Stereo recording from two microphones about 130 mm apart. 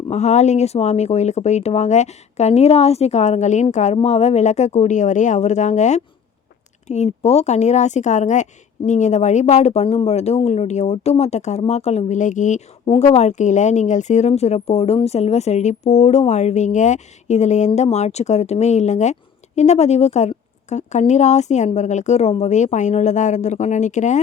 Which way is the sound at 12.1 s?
75° left (ahead or behind).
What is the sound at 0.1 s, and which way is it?
Speech, 60° left (ahead or behind).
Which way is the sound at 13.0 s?
55° left (ahead or behind).